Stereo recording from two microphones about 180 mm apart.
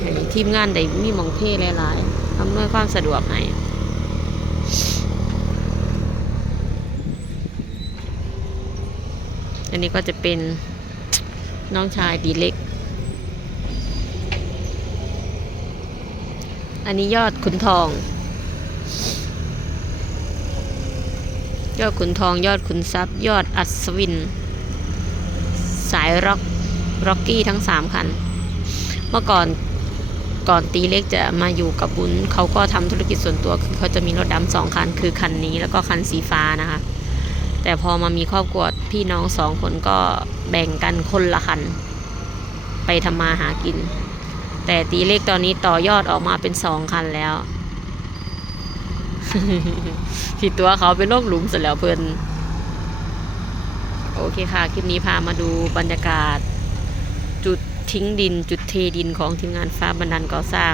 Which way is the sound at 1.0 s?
25° left (ahead or behind).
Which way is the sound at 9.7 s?
5° right (ahead or behind).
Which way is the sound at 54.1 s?
Centre (ahead or behind).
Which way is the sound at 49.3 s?
Centre (ahead or behind).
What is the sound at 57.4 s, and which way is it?
Speech, 5° left (ahead or behind).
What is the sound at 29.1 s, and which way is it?
Speech, centre (ahead or behind).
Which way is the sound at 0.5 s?
Centre (ahead or behind).